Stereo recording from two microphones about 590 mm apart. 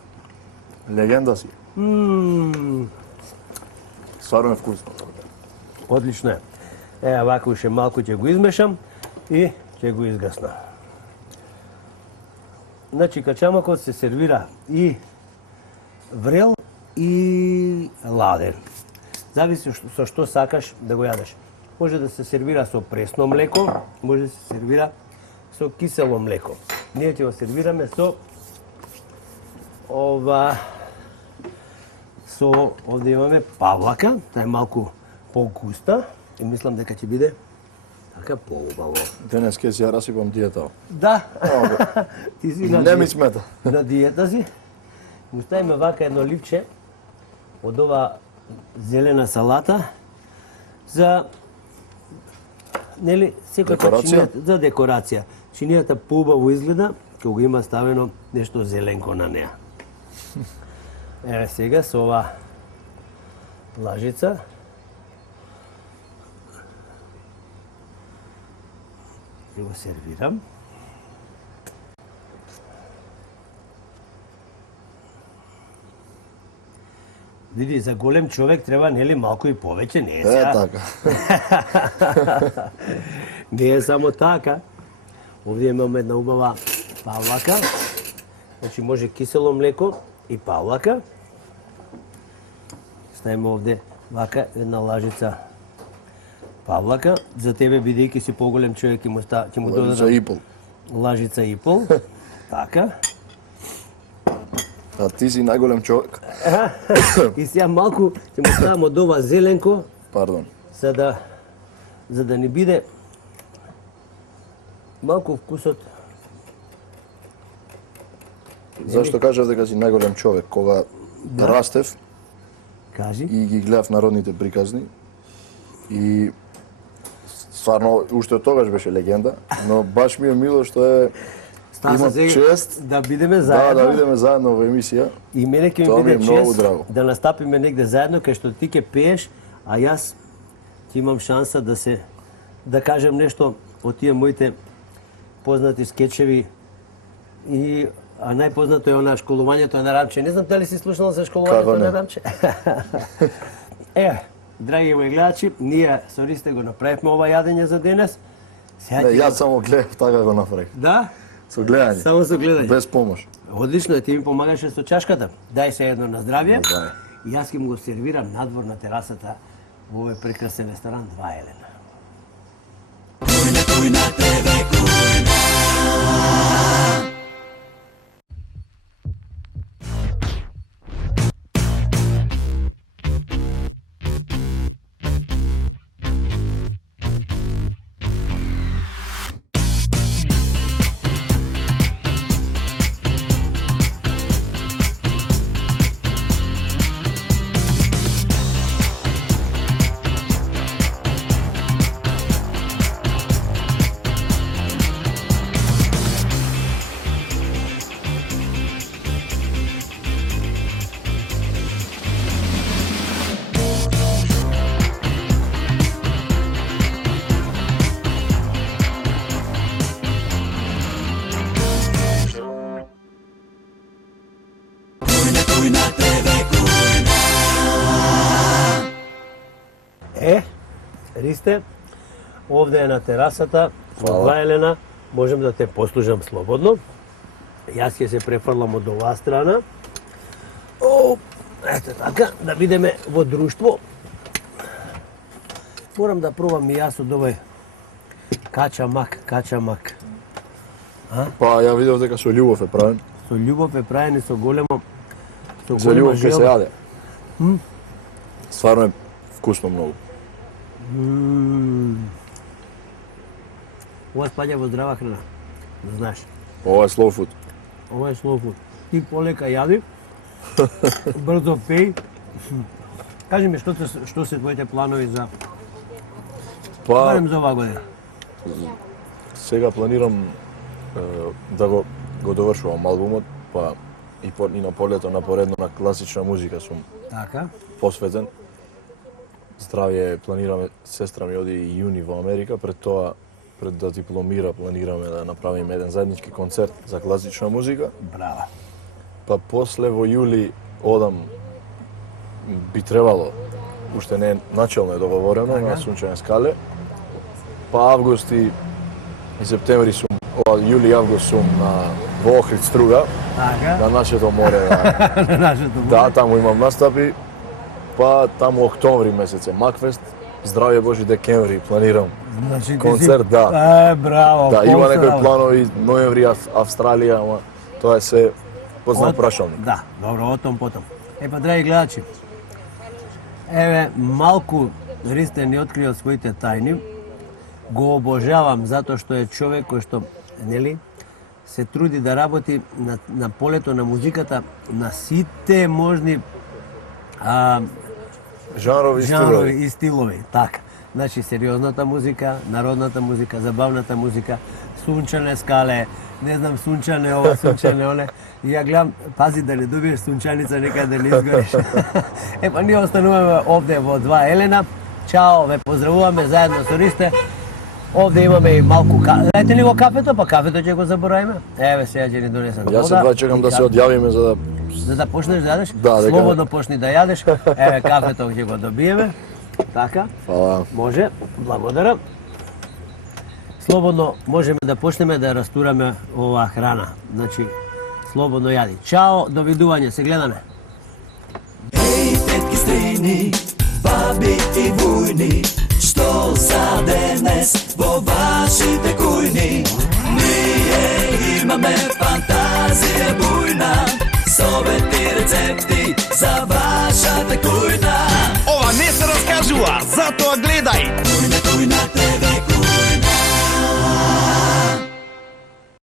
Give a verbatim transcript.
Легенда си. Ммм. Стварно е вкусно. Одлично е. Е, вако ше малко ќе го измешам и ќе го изгаснам. Значи, качамакот се сервира и врел и ладен. Зависи со што сакаш да го јадеш. Може да се сервира со пресно млеко, може да се сервира со кисело млеко. Ние ќе го сервираме со ова со овде имаме павлака, таа е малку по-густа и мислам дека ќе биде така по-убаво. Денес ќе си ја расипам диета. Да. Ти си на, не ми смета. На диета си. Го ставиме вака едно ливче од ова зелена салата за нели секој пат чинијата, за декорација. Чинијата поубаво изгледа кога го има ставено нешто зеленко на неа. Еве сега со ова лажица и го сервирам. Види, за голем човек треба нели малку и повеќе, не е сега. Е, така. Не е само така. Овде имаме една убава павлака. Значи може кисело млеко и павлака. Ставиме овде вака една лажица павлака. За тебе, бидејќи си поголем човек, ќе му, ста, ќе му додадам лажица и пол. Така. А ти си најголем човек. И сега малку ќе му ставам од ова зеленко. Пардон. За да, за да ни биде малку вкусот. Зашто кажав дека си најголем човек? Кога да растев, кажи, и ги гледав народните приказни, и стварно, уште од тогаш беше легенда, но баш ми е мило што е имам чест да бидеме заедно. Да, да бидеме заедно во емисија. И мене ќе ми биде чест да настапиме негде заедно, кај што ти ќе пееш, а јас ќе имам шанса да се да кажем нешто од тие моите познати скечеви. И а најпознато е она школувањето на Рамче. Не знам дали си слушнал за школувањето на Рамче. Е, драги мои гледачи, ние со Ристе го направивме ова јадење за денес. Сега не, јас само гледав, така го направив. Да? Со гледање. Само со гледање. Без помош. Одлично е, ти ми помагаше со чашката. Дај се едно на здравје. Да. И јас ќе му го сервирам надвор на терасата во овој прекрасен ресторан Два Елена. Кујна, кујна, те ве кујна. Kuina, Kuina T V, Kuina. Е, Ристе, овде е на терасата, од Елена, можем да те послужам слободно. Јас ќе се префрлам од оваа страна. О, ето така, да бидеме во друштво. Морам да пробам и јас од овој качамак, качамак. А? Па, ја видов дека со љубов е правен. Со љубов е правен и со големо... Со, со љубов ке се јаде. М? Стварно е вкусно многу. Ммм... Ова спаѓа во здрава храна, да знаеш. Ова е slow food. Ова е slow food. Ти полека јади, брзо пеј. Кажи ми, што, те, што се твоите планови за... Па... Барем за оваа година. Сега планирам е, да го, го довршувам албумот, па и, по, и на полето напоредно на класична музика сум така посветен. Здравје, планираме, сестра ми оди јуни во Америка, пред тоа, пред да дипломира, планираме да направиме еден заеднички концерт за класична музика. Браво. Па после во јули одам, би требало, уште не е начално е договорено, така на Сунчевен скале. Па август и, и септември сум, ова јули и август сум на во Охрид Струга, така? На нашето море. На, на нашето море. Да, таму имам настапи. Па таму октомври месец е Макфест, здравје Божи декември планирам значи, концерт, си... да. Е, браво. Да, има некои планови ноември Ав, Австралија, ама тоа е се познат прашалник. Да, добро, отом потом. Е па драги гледачи, еве малку Ристе ни открива своите тајни. Го обожавам затоа што е човек кој што, нели, се труди да работи на, на полето на музиката, на сите можни а, жанрови, жанрови и стилови. Така. Значи, сериозната музика, народната музика, забавната музика, сунчане скале, не знам, сунчане ова, сунчане оне. И ја гледам, пази да не добиеш сунчаница, нека да не изгориш. Е, па ние остануваме овде во два Елена. Чао, ве поздравуваме заедно со Ристе. Овде имаме и малку кафе. Дајте ли го кафето, па кафето ќе го заборавиме. Еве, сега ќе ни донесат вода. Јас едва чекам да се одјавиме за да... За да почнеш да јадеш? Да, слободно почни да јадеш. Еве, кафето ќе го добиеме. Така. Фала. Може, благодарам. Слободно можеме да почнеме да растураме оваа храна. Значи, слободно јади. Чао, довидување, се гледаме. Еј, тетки стрини, баби и вујни, што за денес во вашите кујни. Ние имаме фантазија бујна, совети рецепти за вашата кујна. Ова не се раскажува, затоа гледај. Кујна, Кујна Т В, Кујна.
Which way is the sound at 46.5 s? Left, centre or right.
Left.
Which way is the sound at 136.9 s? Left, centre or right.
Left.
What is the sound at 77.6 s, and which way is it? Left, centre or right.
Speech, left.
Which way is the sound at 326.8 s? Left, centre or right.
Right.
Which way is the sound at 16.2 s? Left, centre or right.
Left.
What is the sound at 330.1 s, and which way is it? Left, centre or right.
A man's voice, left.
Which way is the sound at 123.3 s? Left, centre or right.
Right.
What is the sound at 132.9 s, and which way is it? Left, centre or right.
Speech, left.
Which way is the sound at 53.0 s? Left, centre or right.
Left.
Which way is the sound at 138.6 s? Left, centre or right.
Left.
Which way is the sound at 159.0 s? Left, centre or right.
Right.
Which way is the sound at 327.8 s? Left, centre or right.
Right.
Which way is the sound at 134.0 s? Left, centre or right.
Right.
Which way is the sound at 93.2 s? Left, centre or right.
Left.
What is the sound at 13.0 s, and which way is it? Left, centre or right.
Speech, left.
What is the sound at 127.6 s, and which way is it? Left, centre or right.
Speech, right.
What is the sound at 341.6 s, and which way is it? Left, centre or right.
A man's voice, left.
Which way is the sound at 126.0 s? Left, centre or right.
Right.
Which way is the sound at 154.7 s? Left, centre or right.
Left.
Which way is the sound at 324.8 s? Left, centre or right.
Right.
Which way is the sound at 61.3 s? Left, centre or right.
Left.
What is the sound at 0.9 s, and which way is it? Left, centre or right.
Speech, right.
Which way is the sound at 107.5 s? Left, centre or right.
Left.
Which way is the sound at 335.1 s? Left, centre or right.
Left.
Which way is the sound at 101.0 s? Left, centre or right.
Left.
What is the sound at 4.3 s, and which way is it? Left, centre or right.
Speech, right.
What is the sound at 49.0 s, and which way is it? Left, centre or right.
Speech, left.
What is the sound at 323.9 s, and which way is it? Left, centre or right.
A man's voice, left.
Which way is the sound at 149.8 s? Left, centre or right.
Left.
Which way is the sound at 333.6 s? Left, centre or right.
Left.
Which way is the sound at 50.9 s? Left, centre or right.
Left.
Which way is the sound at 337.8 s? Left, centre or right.
Left.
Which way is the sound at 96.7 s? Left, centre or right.
Left.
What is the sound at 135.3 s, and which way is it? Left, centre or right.
Speech, left.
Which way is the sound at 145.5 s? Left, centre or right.
Left.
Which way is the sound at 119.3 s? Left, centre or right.
Right.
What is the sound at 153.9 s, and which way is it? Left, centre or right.
Speech, left.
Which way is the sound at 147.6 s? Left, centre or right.
Left.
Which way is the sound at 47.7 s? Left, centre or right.
Left.